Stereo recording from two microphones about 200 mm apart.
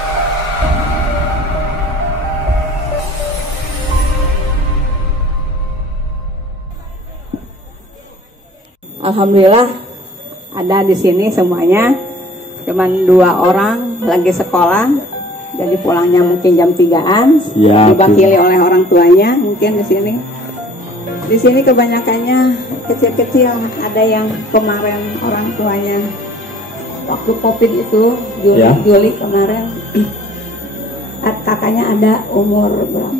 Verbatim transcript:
Alhamdulillah ada di sini semuanya, cuman dua orang lagi sekolah, jadi pulangnya mungkin jam tigaan, ya, dibakili oleh orang tuanya mungkin di sini. Di sini kebanyakannya kecil-kecil, ada yang kemarin orang tuanya waktu COVID itu Juli, ya. Juli kemarin, kakaknya ada umur berapa?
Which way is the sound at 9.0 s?
30° right (ahead or behind).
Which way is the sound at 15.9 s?
15° left (ahead or behind).